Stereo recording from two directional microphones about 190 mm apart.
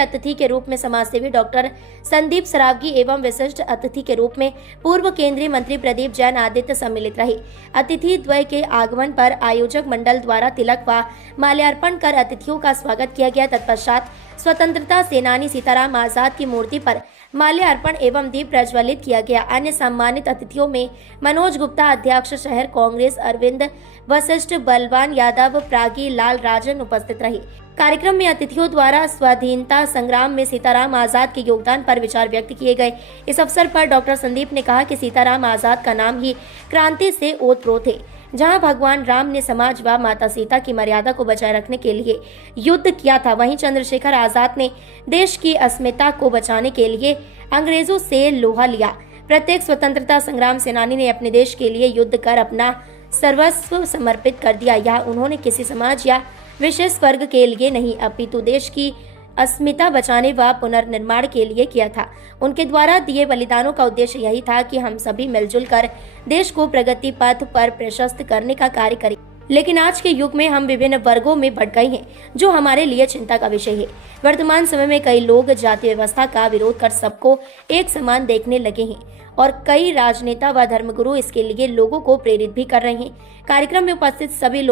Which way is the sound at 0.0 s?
35° right (ahead or behind).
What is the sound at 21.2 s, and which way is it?
A woman's voice, 35° right (ahead or behind).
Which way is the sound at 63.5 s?
35° right (ahead or behind).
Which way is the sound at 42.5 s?
35° right (ahead or behind).